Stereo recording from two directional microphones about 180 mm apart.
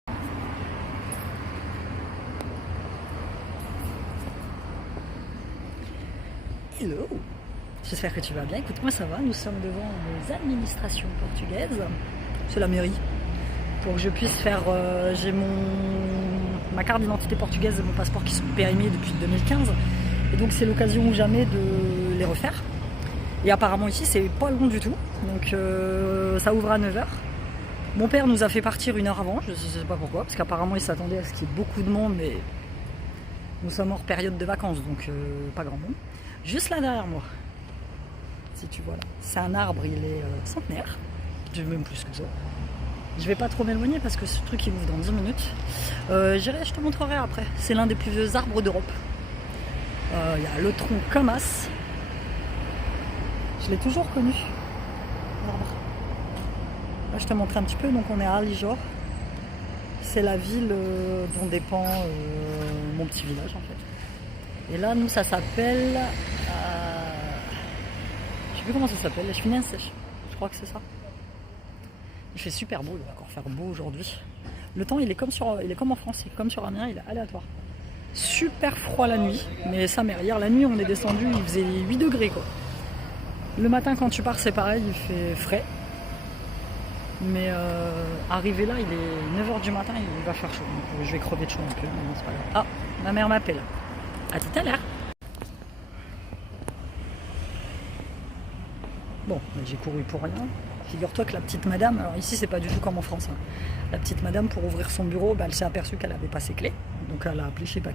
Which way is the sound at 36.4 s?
Centre (ahead or behind).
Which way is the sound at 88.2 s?
5° left (ahead or behind).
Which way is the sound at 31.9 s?
Centre (ahead or behind).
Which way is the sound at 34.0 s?
Centre (ahead or behind).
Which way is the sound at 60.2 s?
20° right (ahead or behind).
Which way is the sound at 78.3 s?
5° right (ahead or behind).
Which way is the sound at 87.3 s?
5° right (ahead or behind).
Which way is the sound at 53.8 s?
20° right (ahead or behind).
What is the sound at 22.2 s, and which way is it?
Vehicle, centre (ahead or behind).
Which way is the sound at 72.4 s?
Centre (ahead or behind).